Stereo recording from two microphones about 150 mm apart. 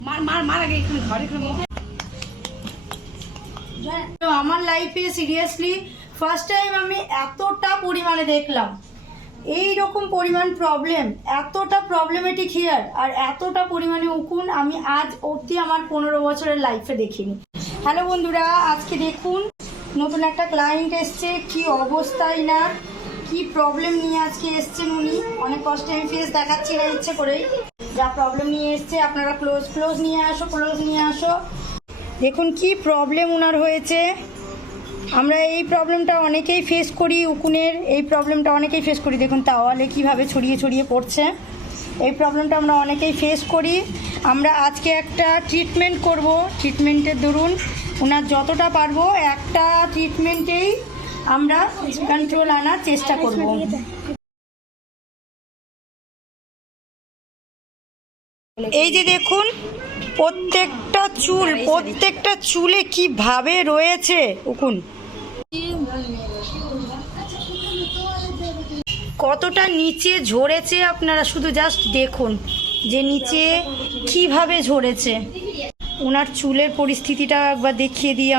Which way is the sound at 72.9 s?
20° right (ahead or behind).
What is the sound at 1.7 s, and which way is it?
Music, 5° left (ahead or behind).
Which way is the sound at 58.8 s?
Centre (ahead or behind).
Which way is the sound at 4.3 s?
5° right (ahead or behind).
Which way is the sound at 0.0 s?
5° right (ahead or behind).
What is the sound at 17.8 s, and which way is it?
A woman's voice, 5° left (ahead or behind).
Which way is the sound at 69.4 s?
10° right (ahead or behind).